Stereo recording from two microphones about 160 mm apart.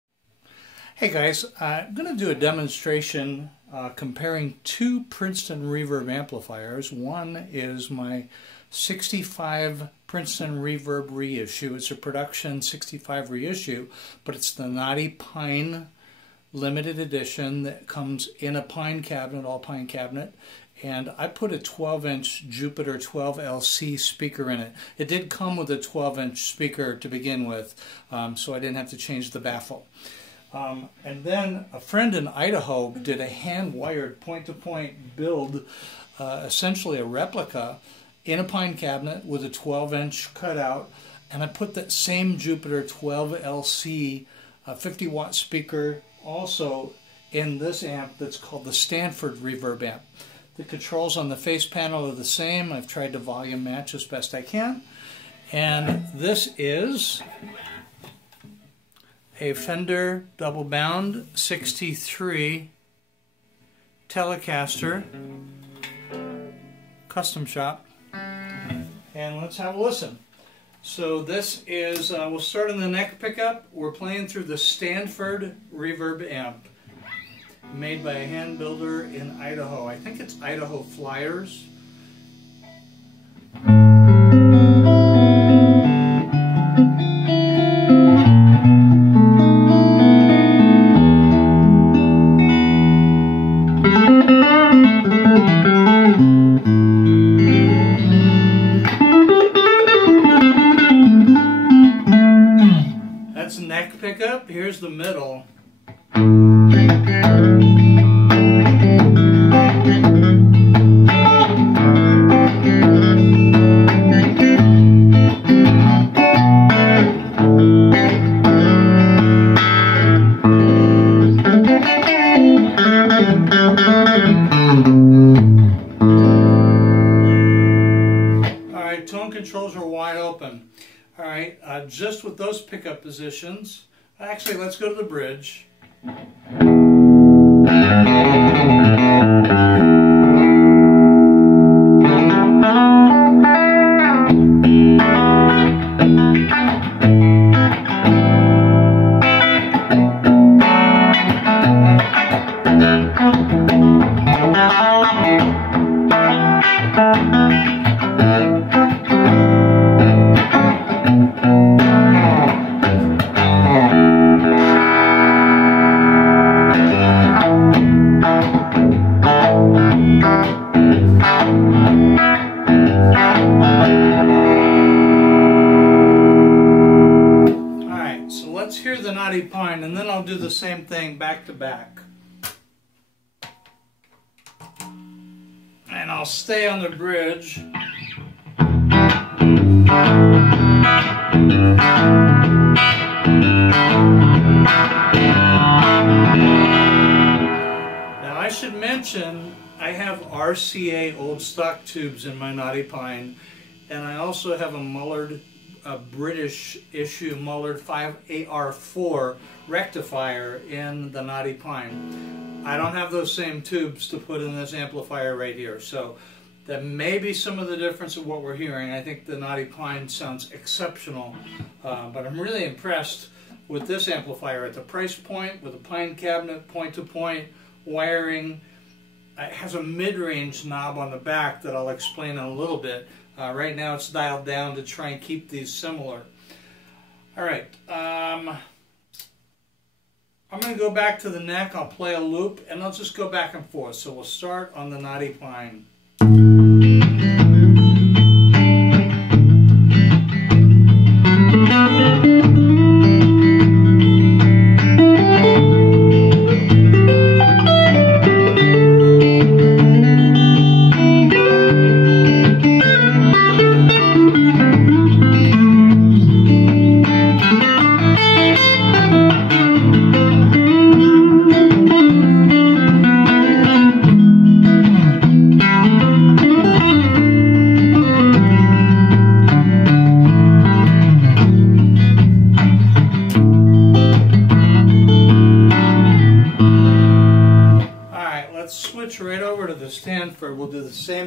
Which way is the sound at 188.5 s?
35° left (ahead or behind).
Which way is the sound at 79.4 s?
Centre (ahead or behind).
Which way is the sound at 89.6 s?
20° left (ahead or behind).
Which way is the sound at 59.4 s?
10° left (ahead or behind).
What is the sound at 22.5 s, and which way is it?
Speech, 25° left (ahead or behind).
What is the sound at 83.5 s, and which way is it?
Music, 25° left (ahead or behind).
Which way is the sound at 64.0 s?
10° left (ahead or behind).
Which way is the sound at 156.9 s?
25° left (ahead or behind).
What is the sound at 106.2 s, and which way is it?
Music, 20° left (ahead or behind).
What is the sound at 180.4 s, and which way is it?
Speech, 10° left (ahead or behind).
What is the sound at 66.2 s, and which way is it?
Music, 35° left (ahead or behind).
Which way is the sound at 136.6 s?
20° left (ahead or behind).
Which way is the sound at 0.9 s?
25° left (ahead or behind).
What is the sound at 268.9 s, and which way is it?
Music, 35° left (ahead or behind).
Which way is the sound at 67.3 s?
15° left (ahead or behind).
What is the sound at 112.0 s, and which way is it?
Music, 25° left (ahead or behind).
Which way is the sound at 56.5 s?
55° left (ahead or behind).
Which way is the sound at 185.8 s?
5° left (ahead or behind).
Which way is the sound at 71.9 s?
Centre (ahead or behind).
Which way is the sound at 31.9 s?
25° left (ahead or behind).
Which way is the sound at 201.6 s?
5° left (ahead or behind).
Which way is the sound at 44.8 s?
30° left (ahead or behind).